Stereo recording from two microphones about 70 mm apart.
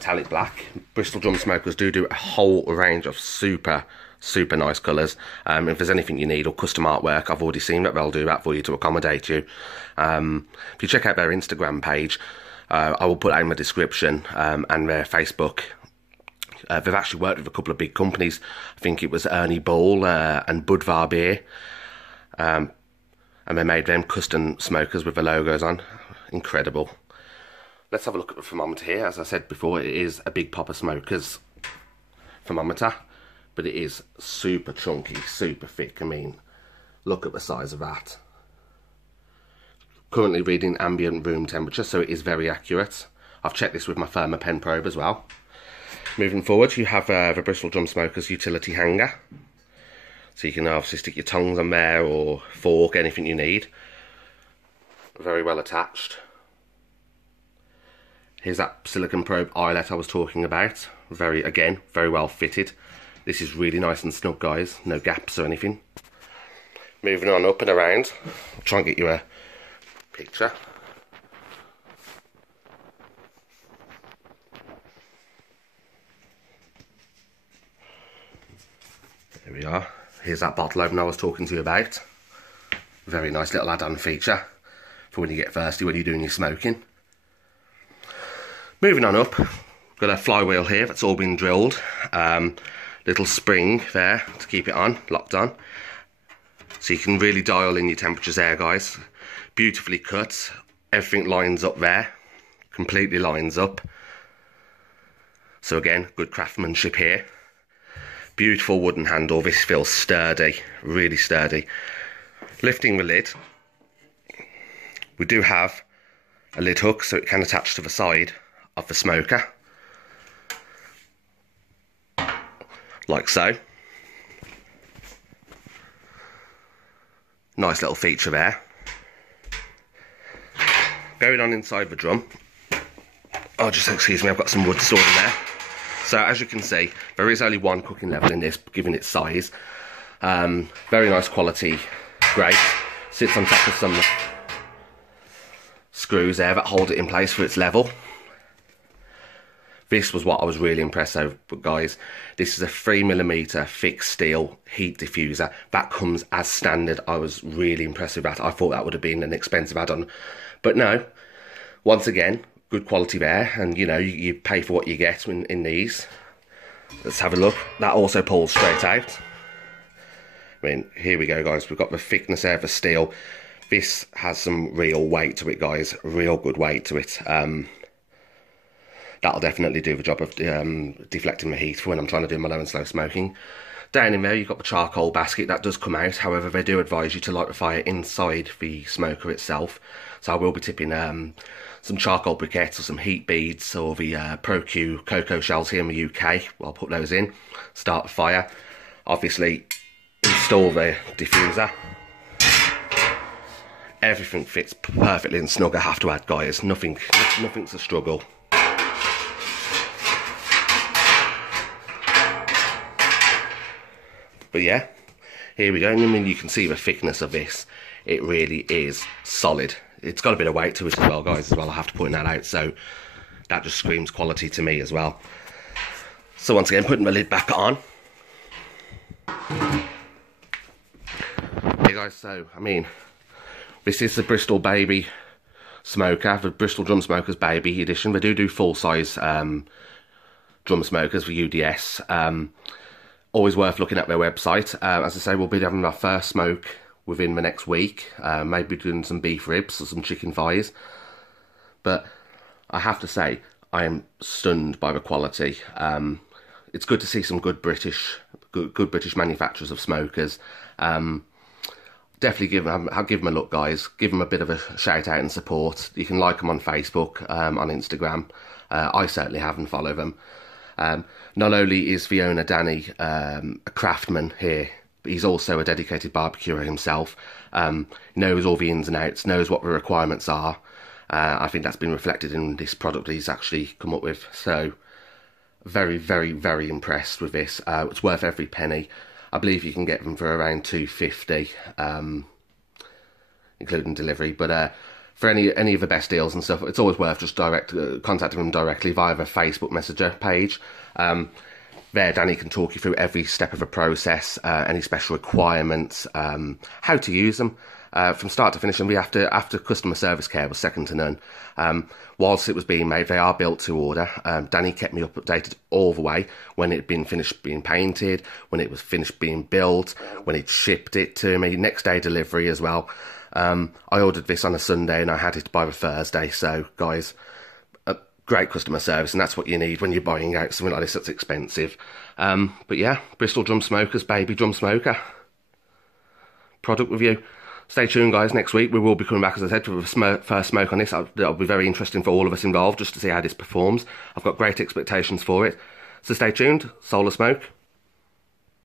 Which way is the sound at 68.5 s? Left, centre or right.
Left.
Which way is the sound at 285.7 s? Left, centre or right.
Left.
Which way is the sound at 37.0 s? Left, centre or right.
Left.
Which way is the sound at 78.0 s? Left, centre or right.
Left.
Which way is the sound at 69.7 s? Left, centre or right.
Left.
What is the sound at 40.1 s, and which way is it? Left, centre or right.
Speech, centre.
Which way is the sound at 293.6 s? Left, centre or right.
Left.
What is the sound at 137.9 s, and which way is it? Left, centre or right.
Speech, left.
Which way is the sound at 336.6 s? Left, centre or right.
Left.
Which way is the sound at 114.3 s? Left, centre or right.
Left.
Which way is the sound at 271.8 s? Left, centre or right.
Left.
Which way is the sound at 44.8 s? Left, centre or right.
Centre.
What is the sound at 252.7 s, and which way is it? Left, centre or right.
Speech, left.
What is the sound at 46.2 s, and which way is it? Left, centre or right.
Speech, left.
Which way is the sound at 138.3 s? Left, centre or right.
Left.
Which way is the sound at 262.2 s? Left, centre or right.
Left.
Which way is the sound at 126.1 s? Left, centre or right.
Left.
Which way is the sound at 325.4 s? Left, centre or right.
Left.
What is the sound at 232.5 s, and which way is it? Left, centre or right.
Speech, left.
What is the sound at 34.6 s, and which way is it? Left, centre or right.
Speech, left.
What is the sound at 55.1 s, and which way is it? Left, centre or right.
Speech, left.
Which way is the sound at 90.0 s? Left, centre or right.
Left.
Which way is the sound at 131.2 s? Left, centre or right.
Left.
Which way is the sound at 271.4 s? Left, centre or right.
Left.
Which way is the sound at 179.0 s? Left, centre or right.
Left.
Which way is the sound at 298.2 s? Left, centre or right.
Left.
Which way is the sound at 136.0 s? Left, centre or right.
Left.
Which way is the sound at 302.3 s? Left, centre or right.
Left.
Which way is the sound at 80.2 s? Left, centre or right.
Left.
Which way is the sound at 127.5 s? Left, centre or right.
Left.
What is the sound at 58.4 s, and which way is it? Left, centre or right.
Speech, left.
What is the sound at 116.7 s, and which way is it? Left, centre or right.
Speech, left.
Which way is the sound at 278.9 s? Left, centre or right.
Left.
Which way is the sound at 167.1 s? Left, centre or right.
Left.